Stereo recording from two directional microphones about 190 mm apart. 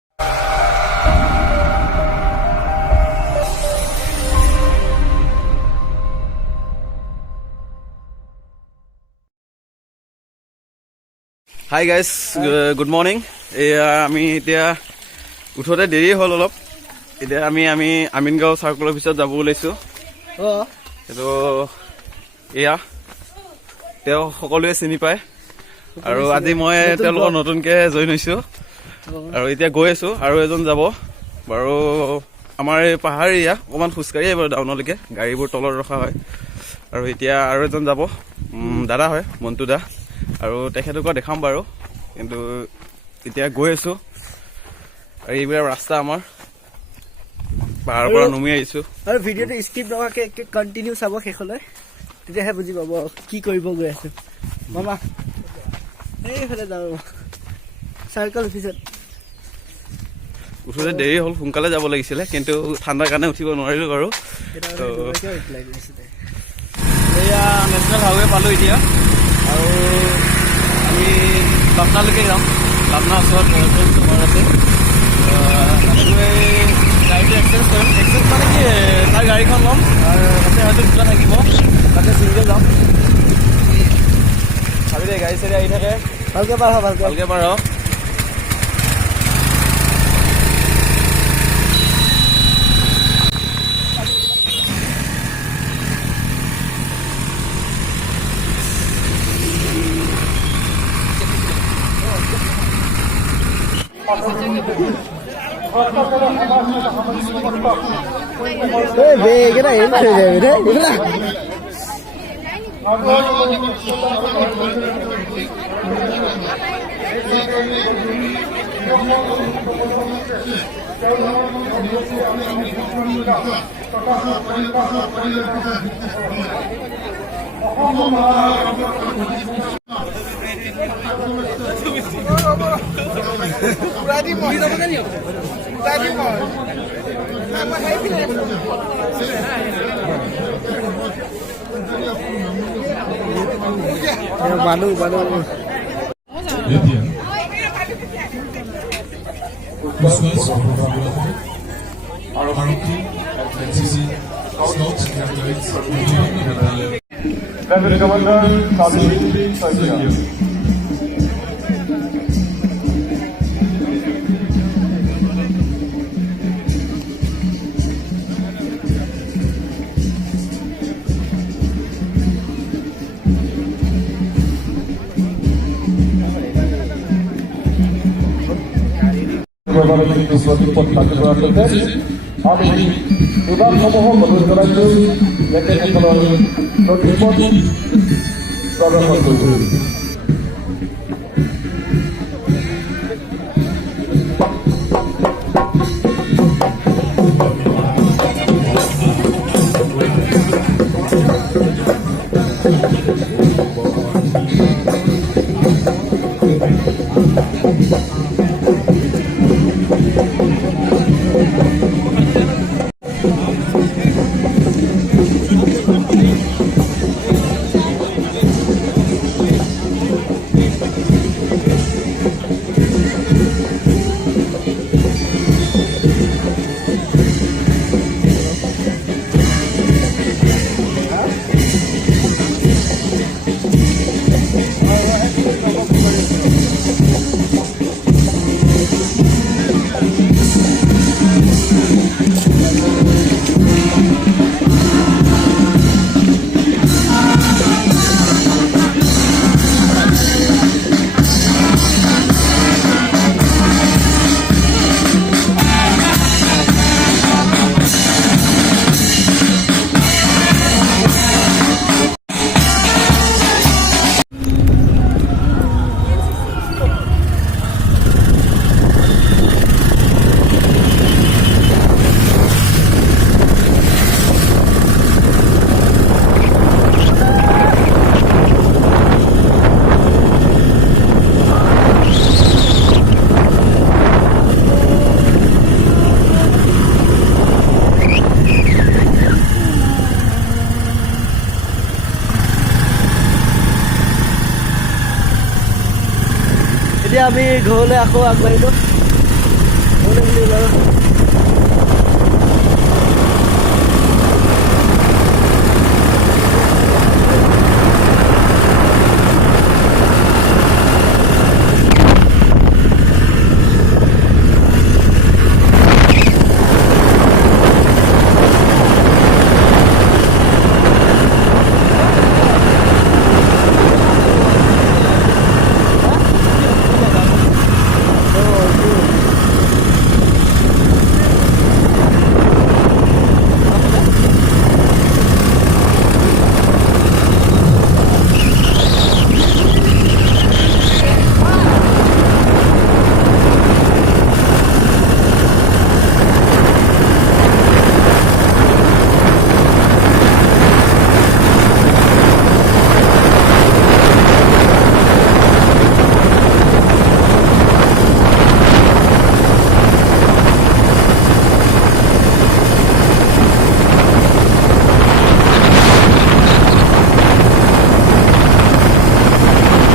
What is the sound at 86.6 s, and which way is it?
Speech, 20° right (ahead or behind).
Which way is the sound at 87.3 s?
5° right (ahead or behind).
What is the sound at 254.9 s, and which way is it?
Music, 10° right (ahead or behind).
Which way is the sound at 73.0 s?
10° right (ahead or behind).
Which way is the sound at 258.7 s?
5° right (ahead or behind).